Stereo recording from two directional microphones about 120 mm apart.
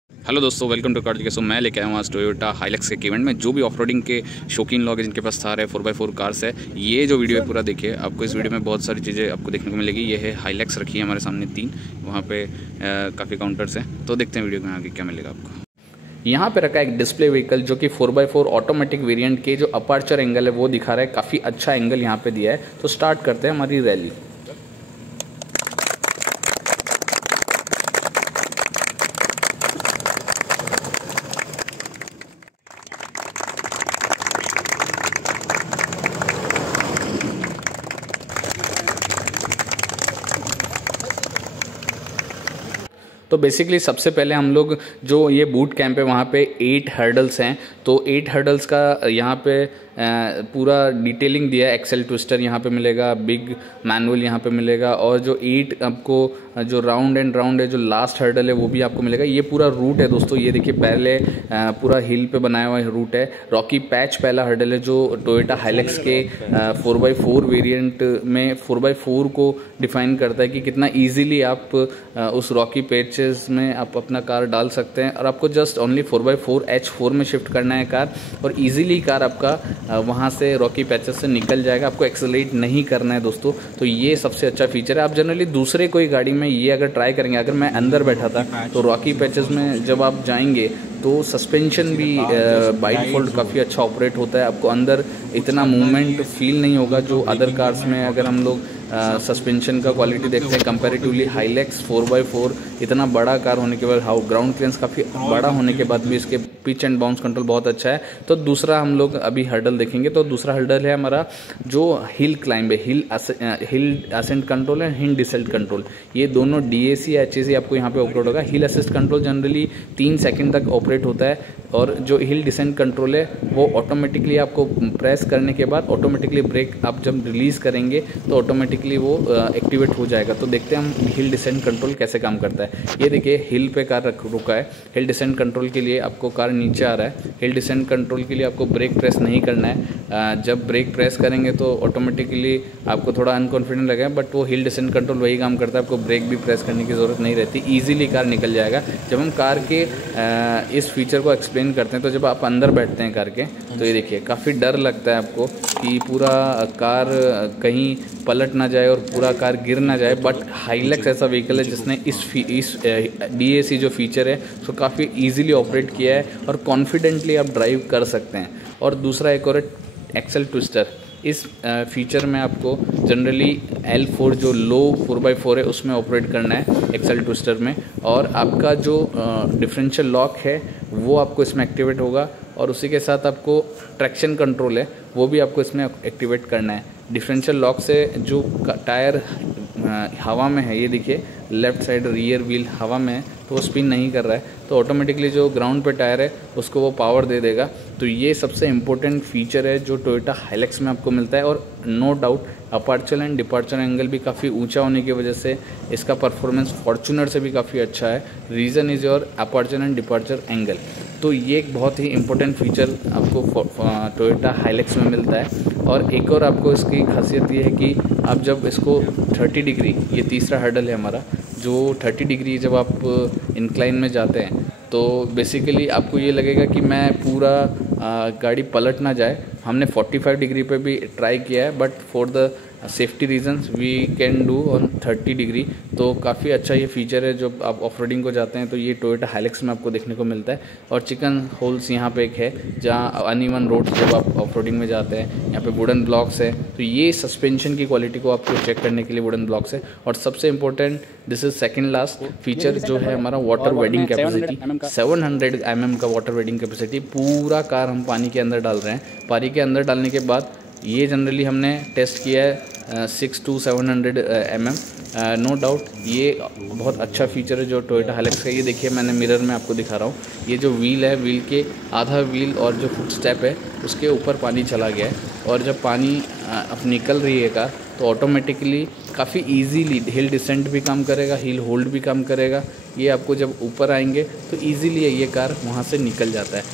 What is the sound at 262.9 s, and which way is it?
Speech, 10° right (ahead or behind).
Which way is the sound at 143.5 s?
15° right (ahead or behind).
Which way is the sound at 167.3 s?
20° right (ahead or behind).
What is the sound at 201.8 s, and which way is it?
A man's voice, 5° right (ahead or behind).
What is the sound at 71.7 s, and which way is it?
Speech, 15° right (ahead or behind).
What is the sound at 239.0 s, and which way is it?
Speech, 20° right (ahead or behind).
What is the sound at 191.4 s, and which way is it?
Speech, 20° right (ahead or behind).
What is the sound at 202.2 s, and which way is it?
Speech, 20° right (ahead or behind).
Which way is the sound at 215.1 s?
20° right (ahead or behind).